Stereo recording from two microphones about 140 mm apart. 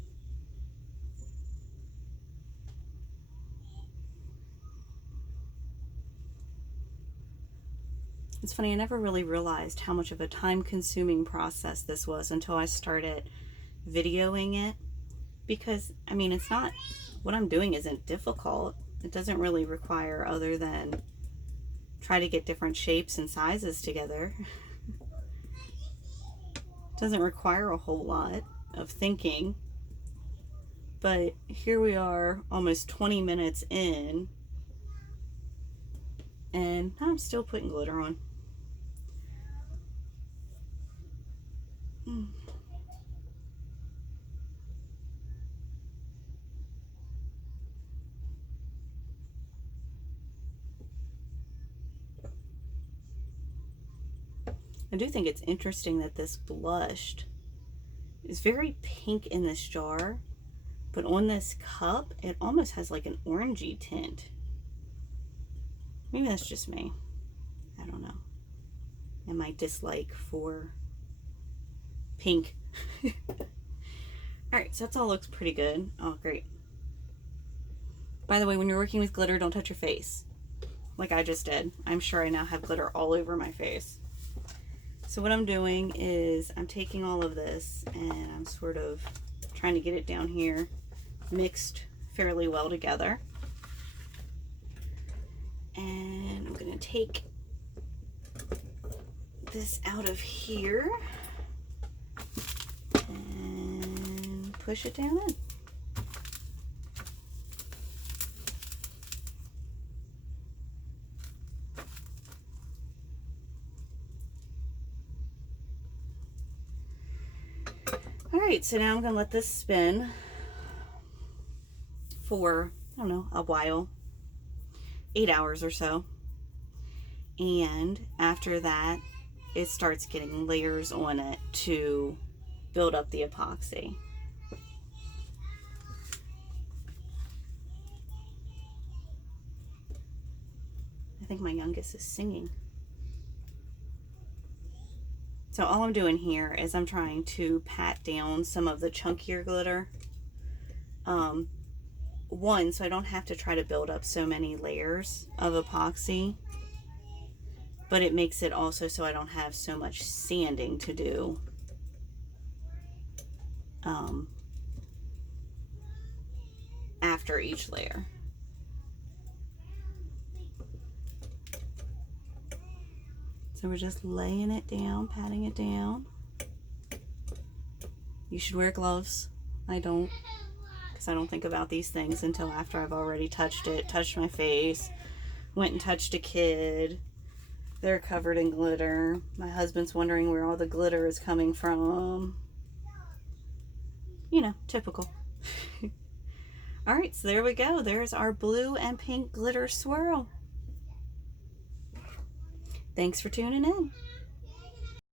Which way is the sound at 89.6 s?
55° right (ahead or behind).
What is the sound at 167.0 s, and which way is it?
Speech, 50° right (ahead or behind).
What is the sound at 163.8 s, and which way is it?
Speech, 35° right (ahead or behind).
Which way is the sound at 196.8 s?
45° right (ahead or behind).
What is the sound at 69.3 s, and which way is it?
Speech, 50° right (ahead or behind).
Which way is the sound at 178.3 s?
45° right (ahead or behind).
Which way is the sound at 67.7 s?
45° right (ahead or behind).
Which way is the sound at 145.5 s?
50° right (ahead or behind).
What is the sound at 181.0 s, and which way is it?
Speech, 45° right (ahead or behind).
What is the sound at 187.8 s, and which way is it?
Speech, 35° right (ahead or behind).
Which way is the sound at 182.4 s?
40° right (ahead or behind).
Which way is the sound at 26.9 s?
45° right (ahead or behind).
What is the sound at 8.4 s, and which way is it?
Speech, 45° right (ahead or behind).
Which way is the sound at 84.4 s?
15° right (ahead or behind).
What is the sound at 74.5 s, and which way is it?
Speech, 55° right (ahead or behind).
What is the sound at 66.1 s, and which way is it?
Speech, 40° right (ahead or behind).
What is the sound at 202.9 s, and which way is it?
Speech, 45° right (ahead or behind).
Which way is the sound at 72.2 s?
40° right (ahead or behind).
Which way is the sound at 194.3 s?
35° right (ahead or behind).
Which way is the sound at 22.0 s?
45° right (ahead or behind).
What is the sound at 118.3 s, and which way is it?
Speech, 50° right (ahead or behind).